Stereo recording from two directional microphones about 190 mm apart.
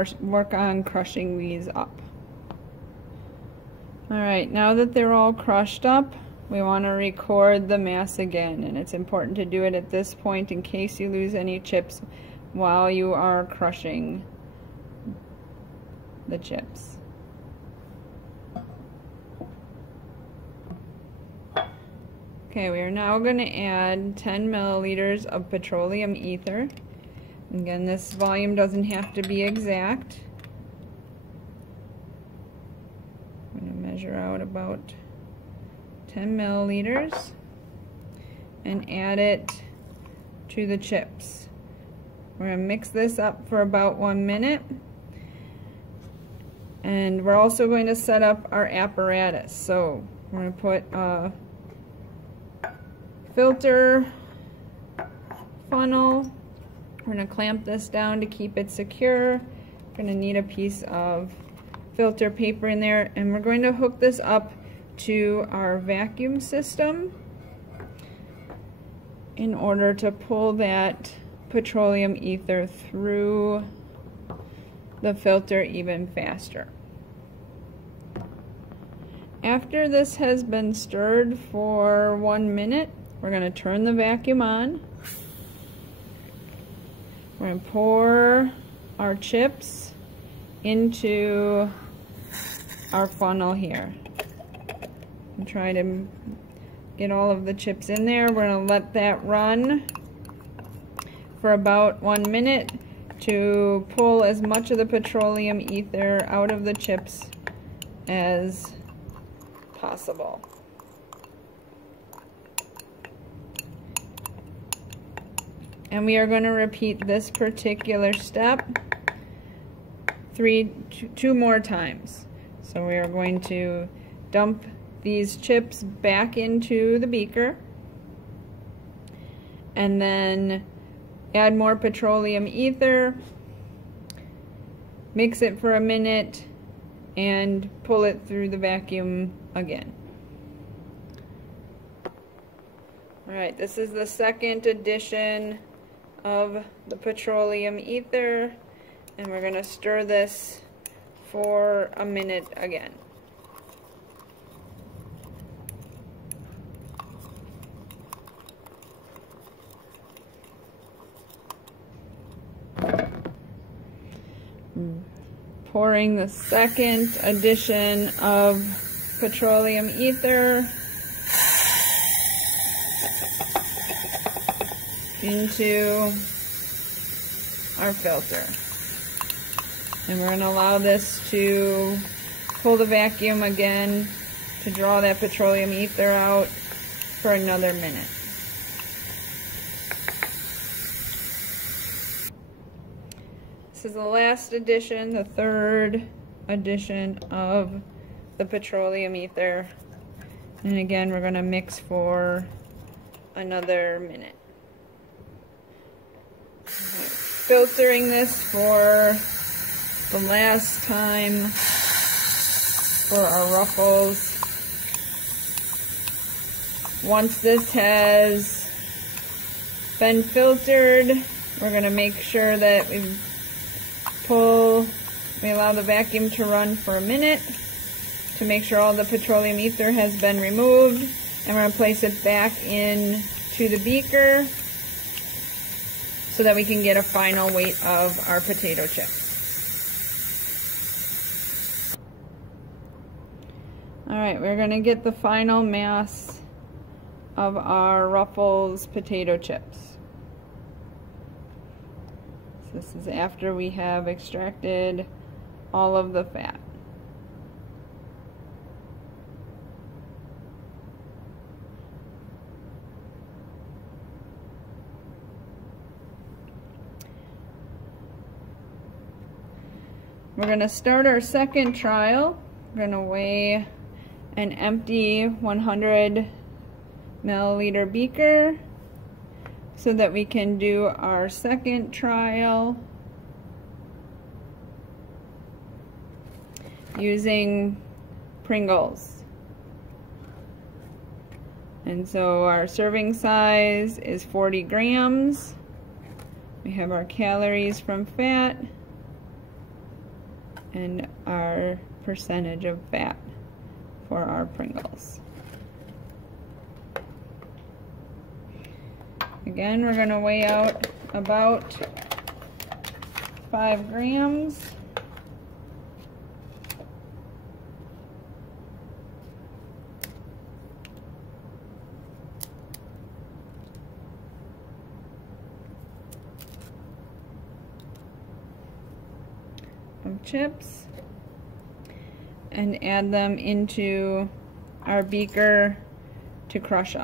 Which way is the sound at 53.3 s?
45° right (ahead or behind).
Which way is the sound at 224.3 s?
40° right (ahead or behind).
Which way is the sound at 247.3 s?
35° right (ahead or behind).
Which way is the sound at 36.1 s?
50° right (ahead or behind).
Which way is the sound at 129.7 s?
45° right (ahead or behind).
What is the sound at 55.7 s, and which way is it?
A woman's voice, 45° right (ahead or behind).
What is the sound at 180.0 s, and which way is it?
A woman's voice, 45° right (ahead or behind).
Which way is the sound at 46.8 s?
45° right (ahead or behind).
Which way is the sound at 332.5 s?
50° right (ahead or behind).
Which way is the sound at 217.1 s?
40° right (ahead or behind).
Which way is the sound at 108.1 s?
45° right (ahead or behind).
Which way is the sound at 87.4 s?
40° right (ahead or behind).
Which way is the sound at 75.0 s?
35° right (ahead or behind).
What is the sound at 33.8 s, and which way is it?
Speech, 50° right (ahead or behind).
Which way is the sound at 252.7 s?
35° right (ahead or behind).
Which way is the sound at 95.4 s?
45° right (ahead or behind).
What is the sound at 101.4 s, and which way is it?
Speech, 40° right (ahead or behind).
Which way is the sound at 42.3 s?
50° right (ahead or behind).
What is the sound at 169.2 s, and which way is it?
A woman's voice, 45° right (ahead or behind).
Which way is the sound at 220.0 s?
35° right (ahead or behind).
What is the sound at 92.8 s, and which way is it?
Speech, 30° right (ahead or behind).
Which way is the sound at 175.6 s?
40° right (ahead or behind).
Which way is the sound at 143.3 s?
45° right (ahead or behind).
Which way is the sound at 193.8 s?
50° right (ahead or behind).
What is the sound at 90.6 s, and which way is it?
Speech, 35° right (ahead or behind).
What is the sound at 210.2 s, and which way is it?
Speech, 55° right (ahead or behind).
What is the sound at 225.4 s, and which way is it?
Speech, 40° right (ahead or behind).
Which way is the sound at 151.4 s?
50° right (ahead or behind).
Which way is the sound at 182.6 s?
40° right (ahead or behind).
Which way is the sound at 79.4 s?
40° right (ahead or behind).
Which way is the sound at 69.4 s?
30° right (ahead or behind).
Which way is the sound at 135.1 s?
40° right (ahead or behind).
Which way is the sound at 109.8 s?
45° right (ahead or behind).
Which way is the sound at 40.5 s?
50° right (ahead or behind).